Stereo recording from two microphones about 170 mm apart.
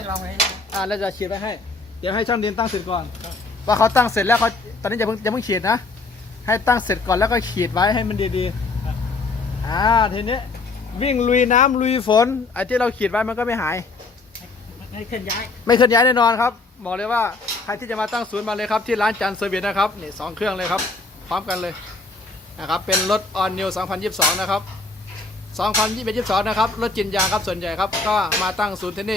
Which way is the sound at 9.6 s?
25° left (ahead or behind).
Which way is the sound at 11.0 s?
40° left (ahead or behind).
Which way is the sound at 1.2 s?
25° left (ahead or behind).